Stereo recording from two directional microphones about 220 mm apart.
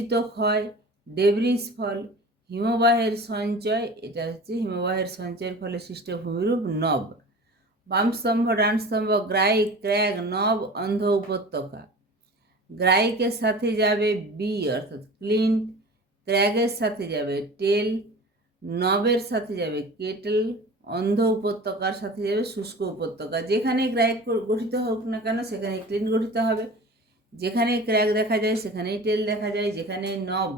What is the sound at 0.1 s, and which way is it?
Speech, 50° right (ahead or behind).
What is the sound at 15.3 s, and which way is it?
Speech, 45° right (ahead or behind).